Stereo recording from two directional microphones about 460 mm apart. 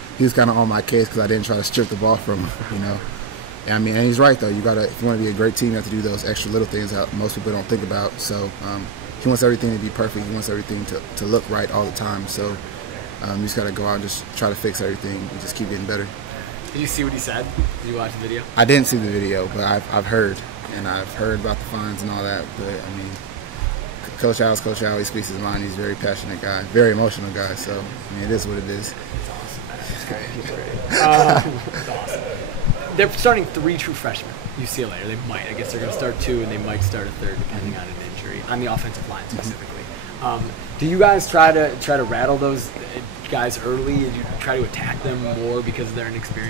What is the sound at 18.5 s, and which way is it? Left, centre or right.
Speech, left.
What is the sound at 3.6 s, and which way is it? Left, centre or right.
Speech, left.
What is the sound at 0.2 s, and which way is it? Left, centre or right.
Speech, left.